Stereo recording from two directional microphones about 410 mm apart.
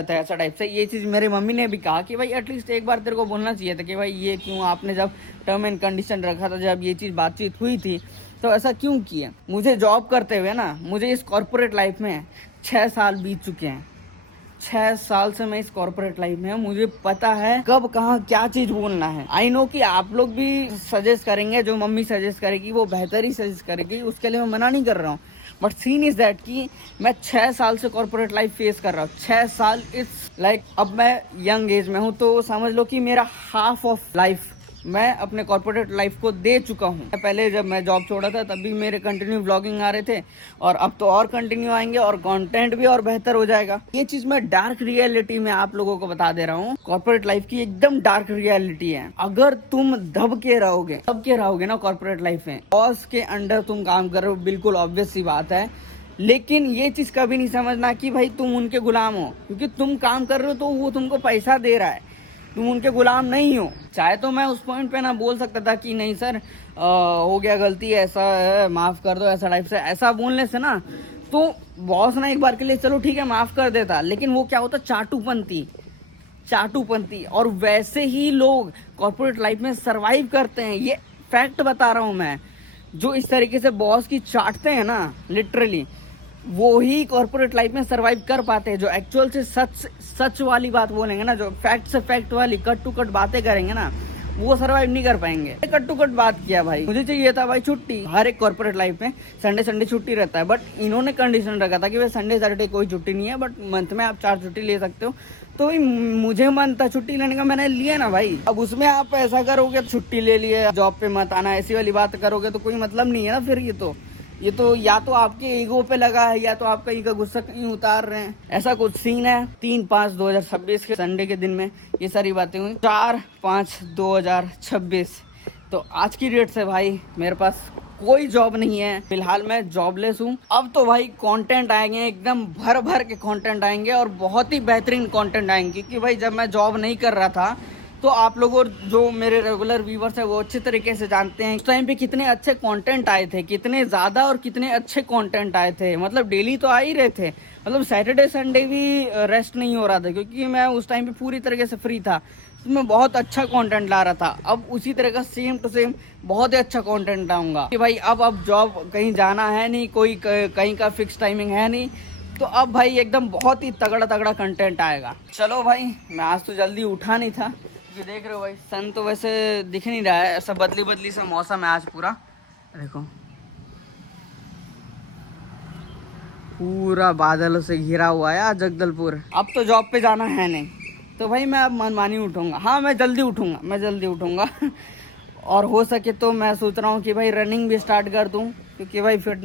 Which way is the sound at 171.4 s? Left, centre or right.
Centre.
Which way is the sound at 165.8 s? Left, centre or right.
Centre.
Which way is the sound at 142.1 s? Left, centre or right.
Centre.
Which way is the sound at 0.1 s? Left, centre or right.
Centre.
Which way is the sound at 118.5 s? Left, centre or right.
Centre.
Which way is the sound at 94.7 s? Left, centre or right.
Centre.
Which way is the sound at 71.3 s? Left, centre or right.
Centre.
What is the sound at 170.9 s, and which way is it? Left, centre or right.
Speech, centre.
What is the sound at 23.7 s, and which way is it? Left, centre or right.
Speech, centre.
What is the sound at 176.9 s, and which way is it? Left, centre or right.
A man's voice, centre.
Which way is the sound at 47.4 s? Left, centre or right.
Centre.